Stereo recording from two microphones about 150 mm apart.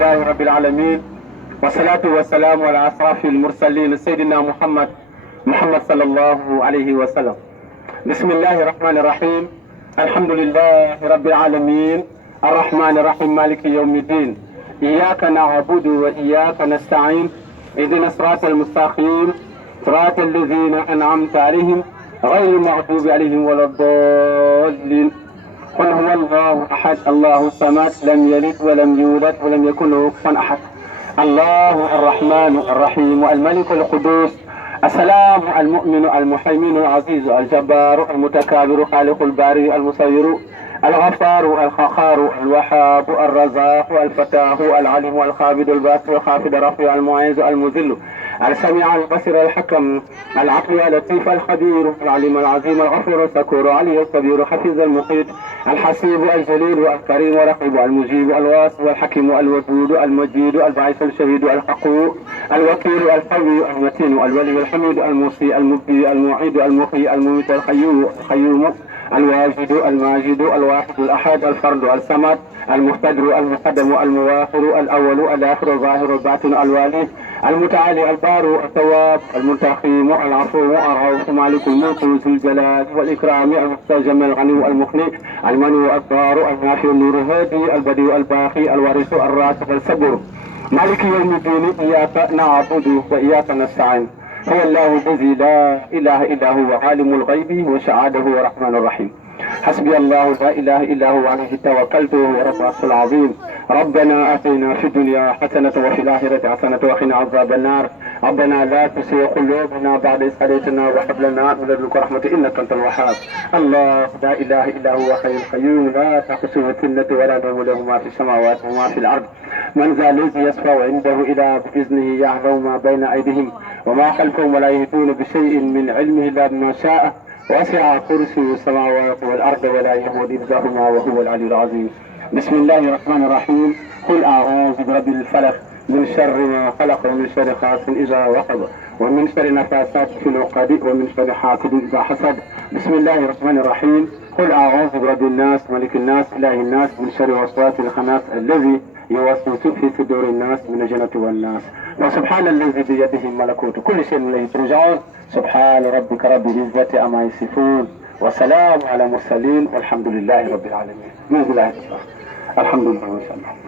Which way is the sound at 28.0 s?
55° right (ahead or behind).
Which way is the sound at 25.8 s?
40° right (ahead or behind).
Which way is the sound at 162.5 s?
45° right (ahead or behind).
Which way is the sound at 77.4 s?
55° right (ahead or behind).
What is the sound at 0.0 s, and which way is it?
A man's voice, 60° right (ahead or behind).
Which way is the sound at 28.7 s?
45° right (ahead or behind).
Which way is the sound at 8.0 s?
65° right (ahead or behind).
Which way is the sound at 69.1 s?
60° right (ahead or behind).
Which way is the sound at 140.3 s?
70° right (ahead or behind).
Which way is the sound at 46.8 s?
55° right (ahead or behind).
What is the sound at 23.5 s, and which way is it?
Music, 45° right (ahead or behind).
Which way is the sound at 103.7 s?
60° right (ahead or behind).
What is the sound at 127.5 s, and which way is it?
A man's voice, 75° right (ahead or behind).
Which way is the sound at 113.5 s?
70° right (ahead or behind).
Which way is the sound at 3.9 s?
50° right (ahead or behind).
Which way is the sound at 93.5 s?
60° right (ahead or behind).